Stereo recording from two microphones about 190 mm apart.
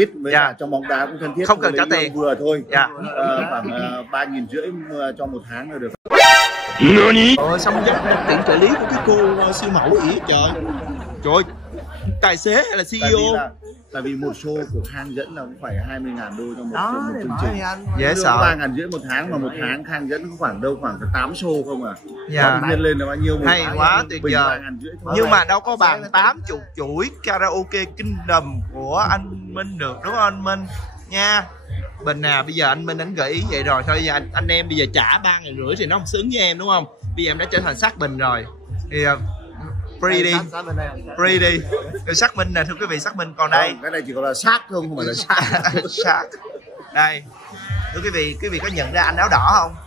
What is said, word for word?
với yeah. trong bóng đá cũng thân thiết, không cần trả tiền vừa thôi, yeah. uh, khoảng uh, ba nghìn rưỡi cho một tháng là được. Ờ, xong tiện trợ lý của cái cô siêu mẫu ý trời. Trời, tài xế hay là xê e ô? Tại vì, tại vì một show của Khang dẫn là cũng phải hai mươi ngàn đô cho một, đó, một chương trình. Dễ sợ. ba ngàn rưỡi một tháng mà một tháng Khang dẫn cũng khoảng đâu khoảng tám show không à. Dạ. Nhân lên là bao nhiêu một hay tháng quá tuyệt vời. Nhưng mà đâu có bằng tám mươi chuỗi karaoke Kingdom của anh Minh được, đúng không anh Minh? Nha. Bình nào bây giờ anh Minh anh gợi ý vậy rồi thôi, giờ anh, anh em bây giờ trả ba ngàn rưỡi thì nó không xứng với em đúng không? Bây giờ em đã trở thành sát Bình rồi. Thì uh, free đi, free đi. Rồi xác minh nè thưa quý vị, xác minh còn đây. Cái này chỉ còn là xác không, không phải là xác. Xác. Đây, thưa quý vị, quý vị có nhận ra anh áo đỏ không?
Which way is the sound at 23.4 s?
15° left (ahead or behind).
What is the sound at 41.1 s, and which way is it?
A man's voice, 20° left (ahead or behind).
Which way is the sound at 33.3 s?
15° left (ahead or behind).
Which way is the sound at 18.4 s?
Centre (ahead or behind).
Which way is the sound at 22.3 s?
15° left (ahead or behind).